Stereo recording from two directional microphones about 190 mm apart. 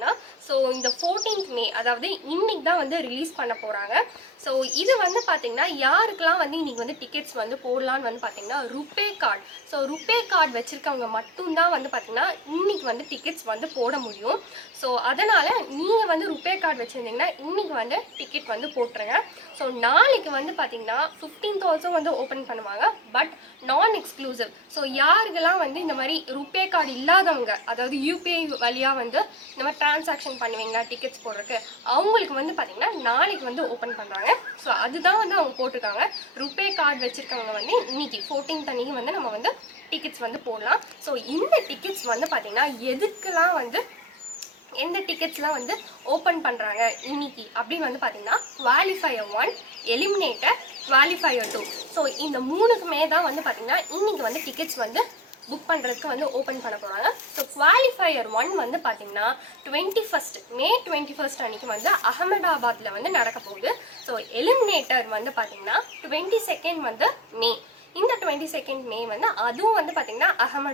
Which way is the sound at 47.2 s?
30° right (ahead or behind).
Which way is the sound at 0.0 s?
30° right (ahead or behind).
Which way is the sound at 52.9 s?
30° right (ahead or behind).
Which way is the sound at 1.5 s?
30° right (ahead or behind).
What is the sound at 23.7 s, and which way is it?
A woman's voice, 35° right (ahead or behind).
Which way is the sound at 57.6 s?
30° right (ahead or behind).